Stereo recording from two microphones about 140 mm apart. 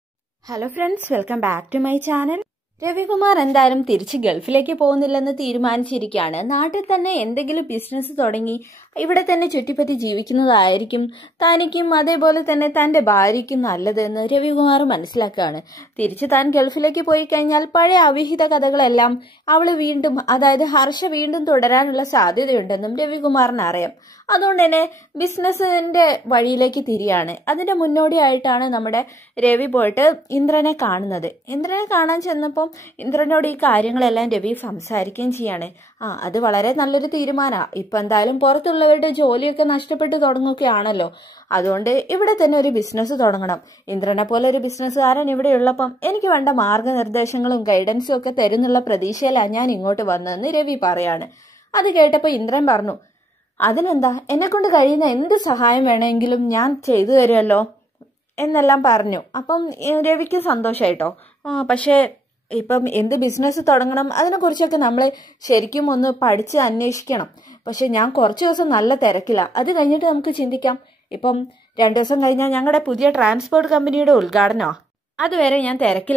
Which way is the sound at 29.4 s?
15° left (ahead or behind).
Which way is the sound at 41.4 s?
20° left (ahead or behind).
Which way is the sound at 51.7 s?
30° left (ahead or behind).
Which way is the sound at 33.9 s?
Centre (ahead or behind).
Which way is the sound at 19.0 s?
30° left (ahead or behind).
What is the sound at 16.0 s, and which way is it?
A woman's voice, 15° left (ahead or behind).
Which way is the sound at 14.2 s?
40° left (ahead or behind).